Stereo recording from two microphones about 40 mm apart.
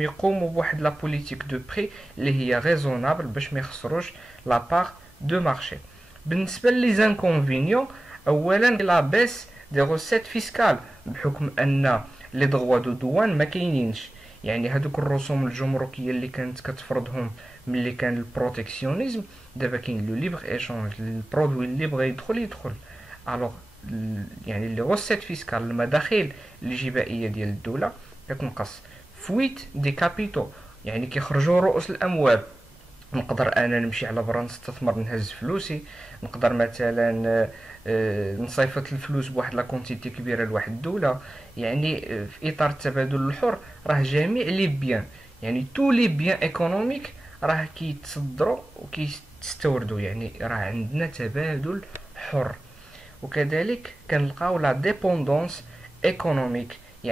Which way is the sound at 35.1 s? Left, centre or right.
Centre.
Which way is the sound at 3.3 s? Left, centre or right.
Centre.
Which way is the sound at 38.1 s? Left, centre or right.
Centre.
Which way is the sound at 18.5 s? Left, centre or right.
Centre.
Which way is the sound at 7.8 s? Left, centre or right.
Centre.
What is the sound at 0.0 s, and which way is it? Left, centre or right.
Speech, centre.